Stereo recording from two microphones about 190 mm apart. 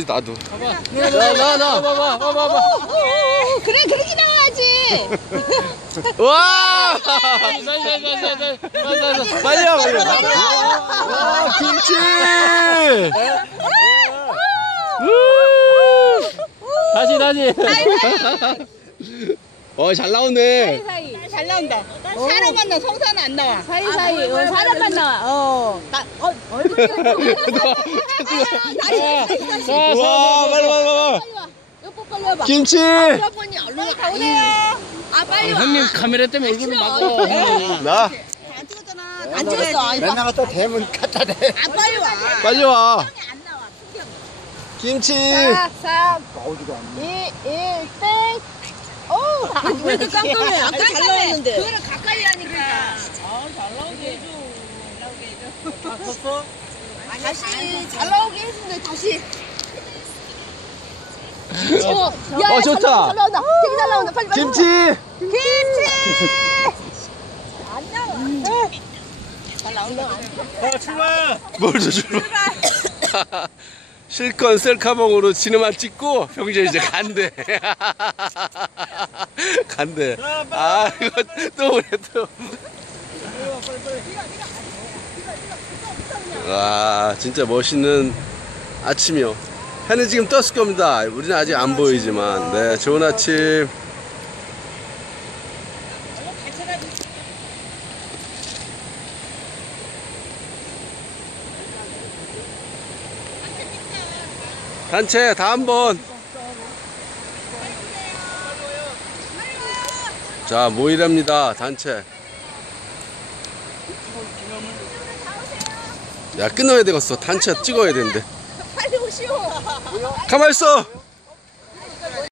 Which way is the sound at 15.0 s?
65° left (ahead or behind).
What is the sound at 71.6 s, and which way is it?
Speech, centre (ahead or behind).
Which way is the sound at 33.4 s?
50° left (ahead or behind).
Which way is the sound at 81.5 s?
5° right (ahead or behind).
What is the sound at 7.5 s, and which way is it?
Speech, 25° left (ahead or behind).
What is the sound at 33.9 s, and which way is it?
Speech, 40° left (ahead or behind).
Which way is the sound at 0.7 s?
65° left (ahead or behind).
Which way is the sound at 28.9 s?
45° left (ahead or behind).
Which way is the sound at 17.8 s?
55° left (ahead or behind).